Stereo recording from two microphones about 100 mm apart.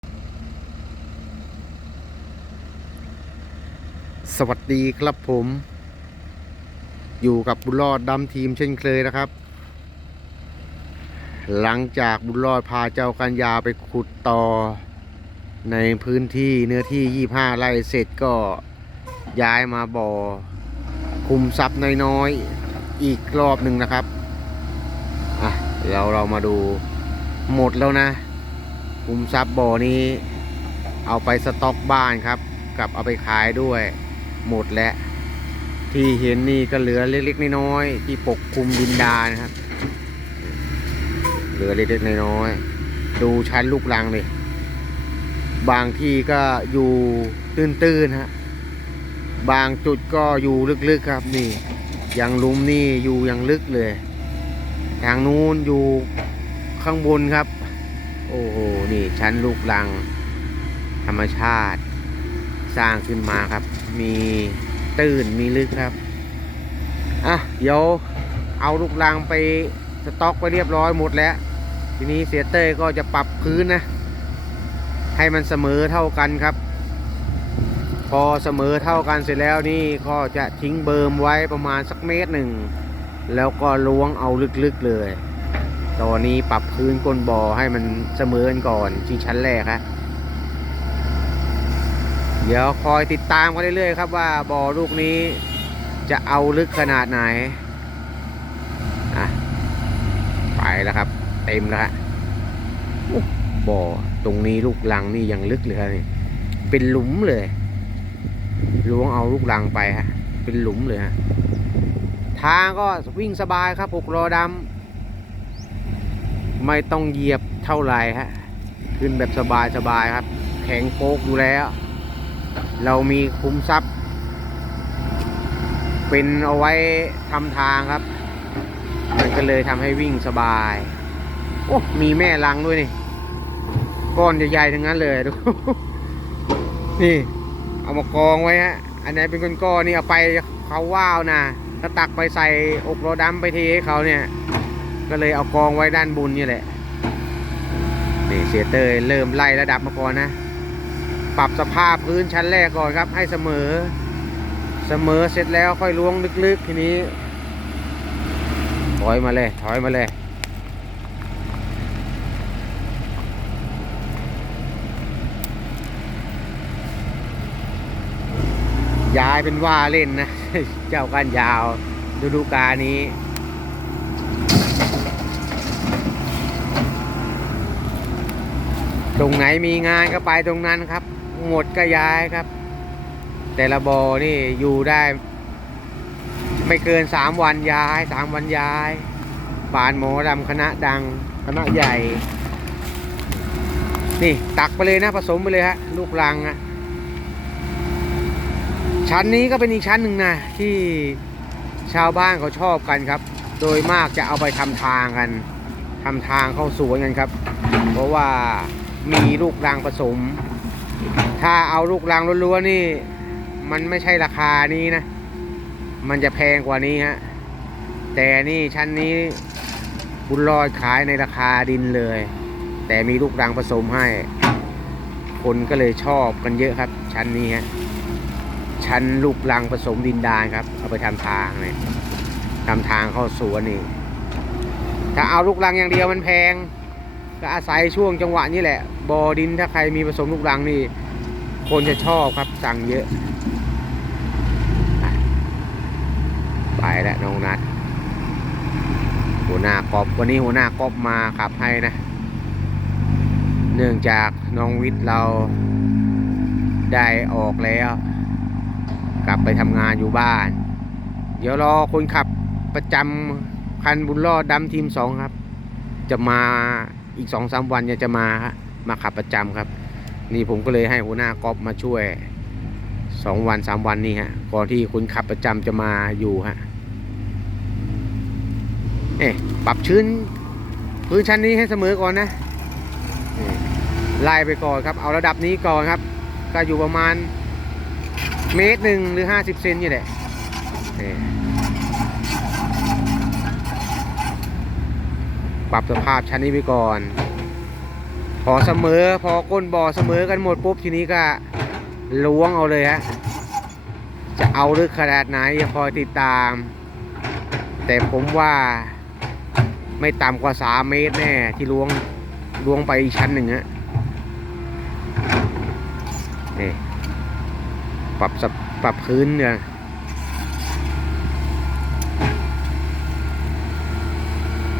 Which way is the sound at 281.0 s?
Centre (ahead or behind).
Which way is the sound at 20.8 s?
40° right (ahead or behind).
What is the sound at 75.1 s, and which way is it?
Speech, 5° right (ahead or behind).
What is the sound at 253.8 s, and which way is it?
Speech, 10° right (ahead or behind).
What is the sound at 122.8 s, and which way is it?
Speech, 10° right (ahead or behind).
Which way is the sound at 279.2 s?
Centre (ahead or behind).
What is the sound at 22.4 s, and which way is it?
Boat, 45° right (ahead or behind).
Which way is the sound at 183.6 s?
5° right (ahead or behind).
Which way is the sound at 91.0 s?
35° right (ahead or behind).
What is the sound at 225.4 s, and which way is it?
Speech, 10° right (ahead or behind).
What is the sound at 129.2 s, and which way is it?
Speech, 10° right (ahead or behind).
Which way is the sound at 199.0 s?
5° right (ahead or behind).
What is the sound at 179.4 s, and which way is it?
Speech, 10° right (ahead or behind).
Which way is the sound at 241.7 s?
20° right (ahead or behind).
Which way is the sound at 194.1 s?
5° right (ahead or behind).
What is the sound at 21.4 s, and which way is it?
Speech, 5° right (ahead or behind).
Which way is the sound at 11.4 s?
5° right (ahead or behind).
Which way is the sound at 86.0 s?
25° right (ahead or behind).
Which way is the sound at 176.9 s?
20° left (ahead or behind).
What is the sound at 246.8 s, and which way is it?
Speech, 10° right (ahead or behind).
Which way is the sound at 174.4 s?
35° right (ahead or behind).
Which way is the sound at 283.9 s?
5° left (ahead or behind).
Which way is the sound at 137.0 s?
5° right (ahead or behind).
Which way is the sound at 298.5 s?
10° right (ahead or behind).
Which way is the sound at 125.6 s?
35° right (ahead or behind).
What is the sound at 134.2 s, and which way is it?
Speech, 15° right (ahead or behind).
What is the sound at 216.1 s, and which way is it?
Speech, 10° right (ahead or behind).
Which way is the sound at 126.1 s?
15° right (ahead or behind).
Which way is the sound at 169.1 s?
20° right (ahead or behind).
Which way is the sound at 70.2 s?
15° right (ahead or behind).